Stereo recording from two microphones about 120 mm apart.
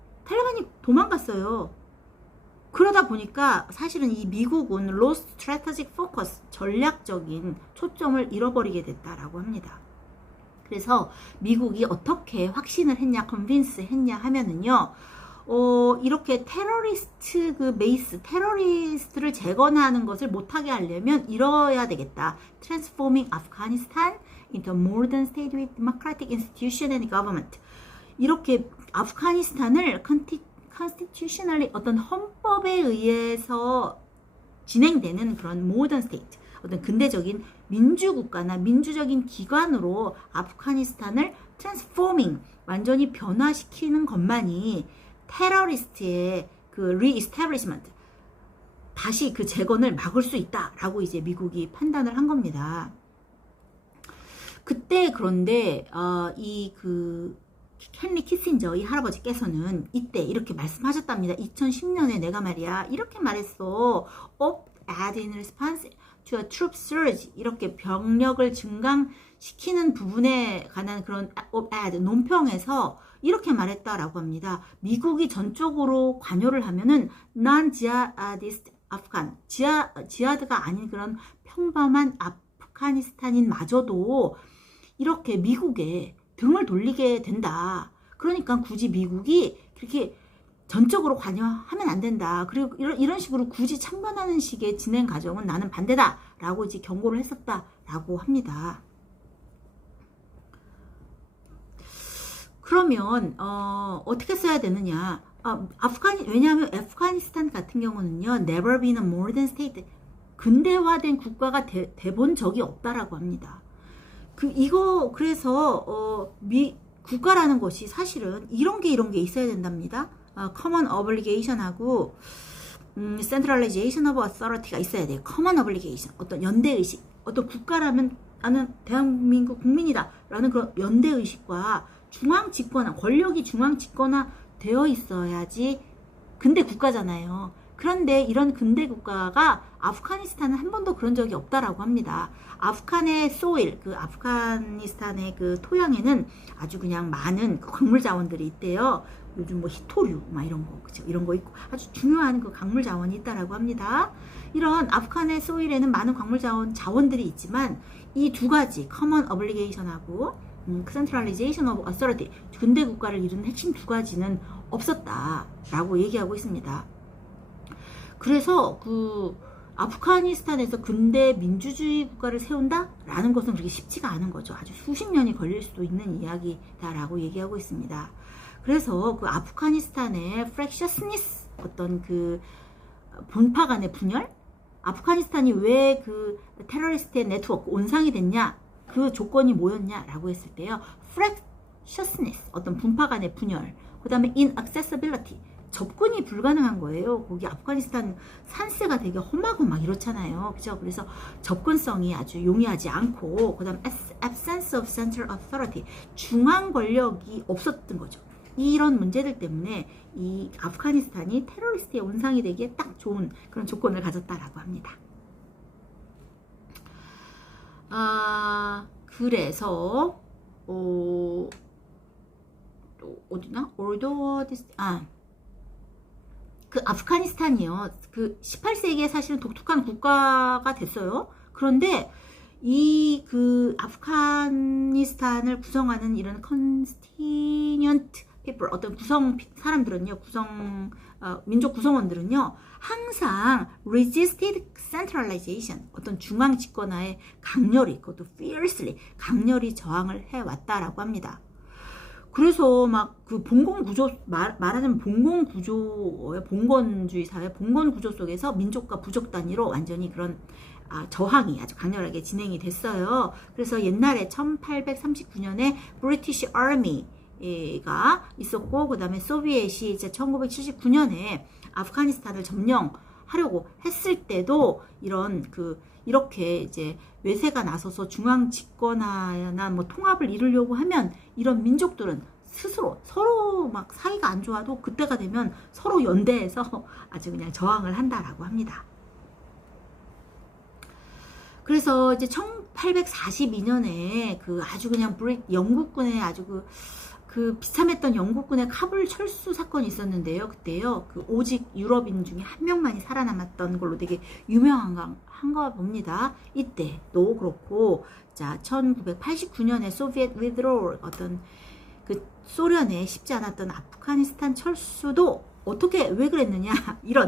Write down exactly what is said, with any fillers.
탈레반이 도망갔어요. 그러다 보니까 사실은 이 미국은 lost strategic focus, 전략적인 초점을 잃어버리게 됐다라고 합니다. 그래서 미국이 어떻게 확신을 했냐, 컨빈스 했냐 하면은요, 어, 이렇게 테러리스트 그 베이스, 테러리스트를 재건하는 것을 못하게 하려면 이뤄야 되겠다. Transforming Afghanistan into a modern state with democratic institution and government. 이렇게 아프가니스탄을 constitutionally 어떤 헌법에 의해서 진행되는 그런 modern state, 어떤 근대적인 민주국가나 민주적인 기관으로 아프가니스탄을 transforming, 완전히 변화시키는 것만이 테러리스트의 그 re-establishment, 다시 그 재건을 막을 수 있다라고 이제 미국이 판단을 한 겁니다. 그때 그런데 어, 이 그 헨리 키신저, 이 할아버지께서는 이때 이렇게 말씀하셨답니다. 이천십 년에 내가 말이야 이렇게 말했어. opt-out in response to a troop surge, 이렇게 병력을 증강시키는 부분에 관한 그런 opt-out 논평에서 이렇게 말했다라고 합니다. 미국이 전적으로 관여를 하면은 non-jihadist 아프간, 지하, 지하드가 아닌 그런 평범한 아프가니스탄인 마저도 이렇게 미국에 등을 돌리게 된다. 그러니까 굳이 미국이 그렇게 전적으로 관여하면 안 된다. 그리고 이런, 이런 식으로 굳이 참관하는 식의 진행 과정은 나는 반대다. 라고 이제 경고를 했었다라고 합니다. 그러면, 어, 어떻게 써야 되느냐. 어, 아프가니, 왜냐하면 아프가니스탄 같은 경우는요, never been a modern state, 근대화된 국가가 돼, 돼본 적이 없다라고 합니다. 그, 이거, 그래서, 어, 미, 국가라는 것이 사실은 이런 게 이런 게 있어야 된답니다. 어, common obligation하고, 음, centralization of authority가 있어야 돼요. common obligation. 어떤 연대의식. 어떤 국가라면 나는 대한민국 국민이다. 라는 그런 연대의식과 중앙 집권화, 권력이 중앙 집권화 되어 있어야지 근대 국가잖아요. 그런데 이런 근대 국가가 아프가니스탄은 한 번도 그런 적이 없다라고 합니다. 아프간의 소일, 그 아프가니스탄의 그 토양에는 아주 그냥 많은 그 광물 자원들이 있대요. 요즘 뭐 히토류, 막 이런 거, 그죠? 이런 거 있고 아주 중요한 그 광물 자원이 있다라고 합니다. 이런 아프간의 소일에는 많은 광물 자원, 자원들이 있지만 이 두 가지, common obligation하고 음, centralization of authority, 근대 국가를 이루는 핵심 두 가지는 없었다라고 얘기하고 있습니다. 그래서 그 아프가니스탄에서 근대 민주주의 국가를 세운다라는 것은 그렇게 쉽지가 않은 거죠. 아주 수십 년이 걸릴 수도 있는 이야기다라고 얘기하고 있습니다. 그래서 그 아프가니스탄의 프랙셔스니스 어떤 그 본파 간의 분열, 아프가니스탄이 왜 그 테러리스트의 네트워크 온상이 됐냐, 그 조건이 뭐였냐라고 했을 때요, 프랙셔스니스 어떤 분파 간의 분열, 그 다음에 inaccessibility 접근이 불가능한 거예요. 거기 아프가니스탄 산세가 되게 험하고 막 이렇잖아요. 그죠? 그래서 접근성이 아주 용이하지 않고, 그 다음 absence of central authority 중앙 권력이 없었던 거죠. 이런 문제들 때문에 이 아프가니스탄이 테러리스트의 온상이 되기에 딱 좋은 그런 조건을 가졌다라고 합니다. 아, 그래서 어, 또 어디나? 올더 아, 그 아프가니스탄이요. 그 십팔 세기에 사실은 독특한 국가가 됐어요. 그런데 이 그 아프가니스탄을 구성하는 이런 컨스티뉴언트 people, 어떤 구성 사람들은요, 구성 어, 민족 구성원들은요, 항상 resisted centralization, 어떤 중앙 집권화에 강렬히, 그것도 fiercely 강렬히 저항을 해왔다라고 합니다. 그래서 막 그 봉건 구조, 말, 말하자면 봉건 구조, 봉건주의 사회, 봉건 구조 속에서 민족과 부족 단위로 완전히 그런 아, 저항이 아주 강렬하게 진행이 됐어요. 그래서 옛날에 천팔백삼십구 년에 British Army가 있었고, 그 다음에 소비엣이 이제 천구백칠십구 년에 아프가니스탄을 점령하려고 했을 때도 이런 그 이렇게 이제 외세가 나서서 중앙 집권화나 뭐 통합을 이루려고 하면 이런 민족들은 스스로 서로 막 사이가 안 좋아도 그때가 되면 서로 연대해서 아주 그냥 저항을 한다라고 합니다. 그래서 이제 천팔백사십이 년에 그 아주 그냥 브리 영국군의 아주 그 그 비참했던 영국군의 카불 철수 사건이 있었는데요. 그때요, 그 오직 유럽인 중에 한 명만이 살아남았던 걸로 되게 유명한가 한가 봅니다. 이때도 그렇고, 자, 천구백팔십구 년에 소비에트 withdrawal, 어떤 그 소련에 쉽지 않았던 아프가니스탄 철수도 어떻게 왜 그랬느냐, 이런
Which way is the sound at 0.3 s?
15° left (ahead or behind).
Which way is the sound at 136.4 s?
5° left (ahead or behind).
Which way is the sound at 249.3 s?
5° left (ahead or behind).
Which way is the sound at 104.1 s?
5° left (ahead or behind).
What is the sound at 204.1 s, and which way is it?
A woman's voice, 10° left (ahead or behind).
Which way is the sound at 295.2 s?
Centre (ahead or behind).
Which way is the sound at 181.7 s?
5° left (ahead or behind).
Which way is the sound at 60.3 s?
5° left (ahead or behind).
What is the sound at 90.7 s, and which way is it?
Speech, 5° left (ahead or behind).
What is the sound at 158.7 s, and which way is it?
A woman's voice, 5° left (ahead or behind).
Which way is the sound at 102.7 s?
5° left (ahead or behind).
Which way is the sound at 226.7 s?
10° left (ahead or behind).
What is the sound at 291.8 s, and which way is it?
Speech, 15° left (ahead or behind).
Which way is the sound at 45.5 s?
5° left (ahead or behind).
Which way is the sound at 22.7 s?
5° left (ahead or behind).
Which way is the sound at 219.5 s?
10° left (ahead or behind).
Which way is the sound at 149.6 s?
Centre (ahead or behind).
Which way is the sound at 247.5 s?
10° left (ahead or behind).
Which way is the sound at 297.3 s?
15° left (ahead or behind).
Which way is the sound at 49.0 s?
5° left (ahead or behind).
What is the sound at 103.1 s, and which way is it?
A woman's voice, 15° left (ahead or behind).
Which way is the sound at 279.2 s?
15° left (ahead or behind).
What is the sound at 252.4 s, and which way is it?
A woman's voice, 10° left (ahead or behind).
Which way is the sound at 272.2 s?
5° left (ahead or behind).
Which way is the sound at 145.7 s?
15° left (ahead or behind).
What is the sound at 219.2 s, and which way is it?
A woman's voice, 25° left (ahead or behind).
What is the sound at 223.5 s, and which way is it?
Speech, 5° left (ahead or behind).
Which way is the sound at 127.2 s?
10° left (ahead or behind).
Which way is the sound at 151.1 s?
10° left (ahead or behind).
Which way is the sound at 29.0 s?
10° left (ahead or behind).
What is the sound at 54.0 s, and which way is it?
Speech, 5° left (ahead or behind).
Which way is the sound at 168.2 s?
5° left (ahead or behind).